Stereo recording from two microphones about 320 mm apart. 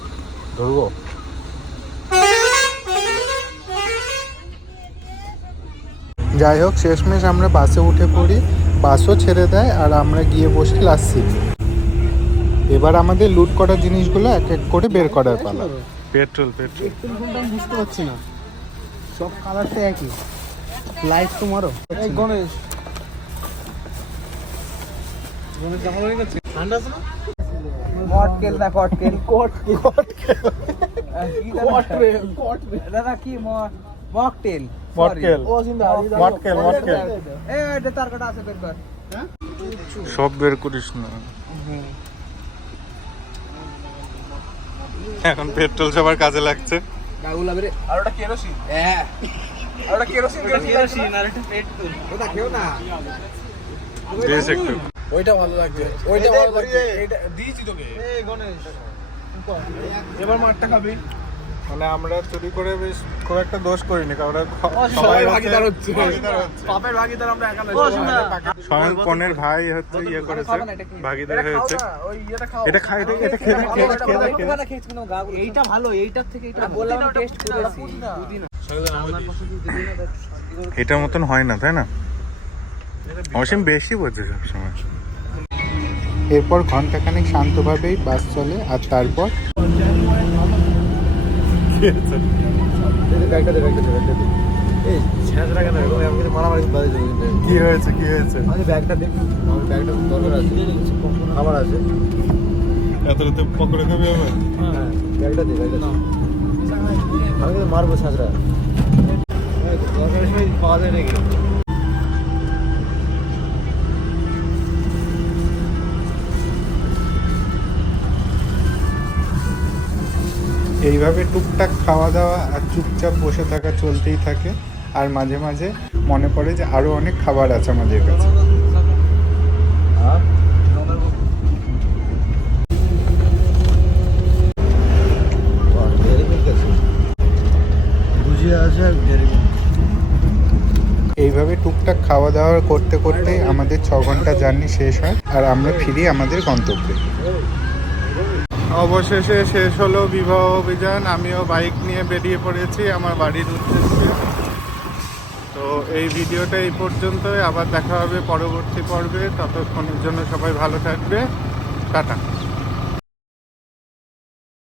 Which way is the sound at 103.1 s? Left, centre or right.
Left.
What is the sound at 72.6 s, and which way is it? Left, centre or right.
Speech, centre.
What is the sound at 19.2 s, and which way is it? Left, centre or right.
Speech, centre.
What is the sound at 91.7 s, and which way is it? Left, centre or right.
Speech, centre.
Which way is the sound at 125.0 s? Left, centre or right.
Centre.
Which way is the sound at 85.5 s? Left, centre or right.
Right.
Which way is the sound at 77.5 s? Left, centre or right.
Right.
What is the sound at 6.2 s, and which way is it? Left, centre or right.
Speech, centre.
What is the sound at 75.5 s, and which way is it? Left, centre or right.
Speech, right.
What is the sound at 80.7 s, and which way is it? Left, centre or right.
Speech, centre.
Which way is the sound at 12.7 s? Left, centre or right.
Centre.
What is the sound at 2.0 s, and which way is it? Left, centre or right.
Vehicle horn, centre.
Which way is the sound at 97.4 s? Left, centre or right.
Centre.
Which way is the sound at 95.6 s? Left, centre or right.
Centre.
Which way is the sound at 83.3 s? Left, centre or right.
Centre.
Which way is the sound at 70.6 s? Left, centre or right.
Centre.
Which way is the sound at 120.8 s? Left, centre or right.
Centre.